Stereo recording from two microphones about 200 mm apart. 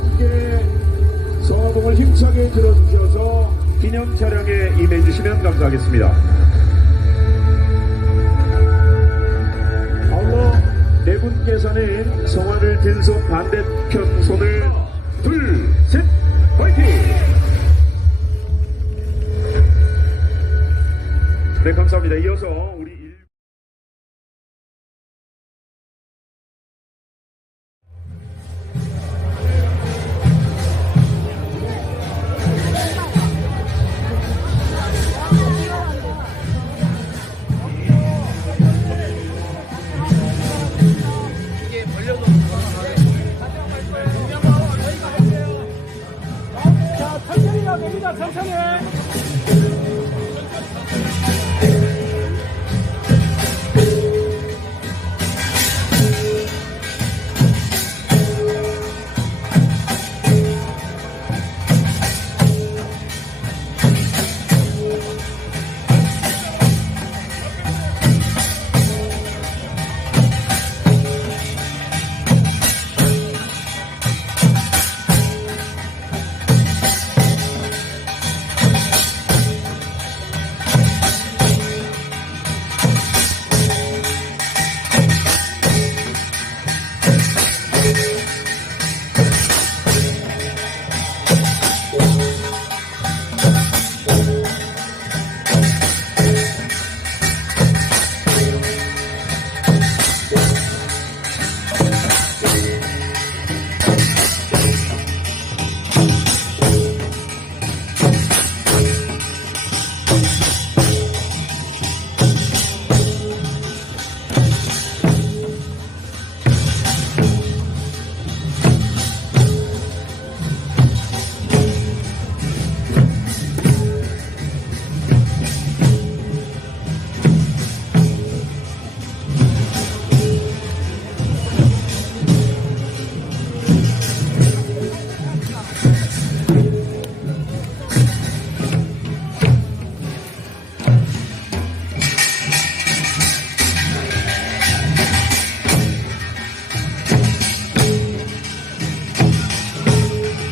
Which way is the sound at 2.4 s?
50° left (ahead or behind).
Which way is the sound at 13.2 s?
Centre (ahead or behind).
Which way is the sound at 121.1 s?
30° right (ahead or behind).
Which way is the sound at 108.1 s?
45° right (ahead or behind).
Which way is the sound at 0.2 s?
50° left (ahead or behind).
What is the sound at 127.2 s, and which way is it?
Music, 40° right (ahead or behind).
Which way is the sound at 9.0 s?
10° left (ahead or behind).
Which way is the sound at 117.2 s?
45° right (ahead or behind).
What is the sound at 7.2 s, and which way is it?
Music, centre (ahead or behind).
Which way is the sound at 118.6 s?
25° right (ahead or behind).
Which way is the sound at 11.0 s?
15° left (ahead or behind).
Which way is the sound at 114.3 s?
30° right (ahead or behind).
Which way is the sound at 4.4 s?
Centre (ahead or behind).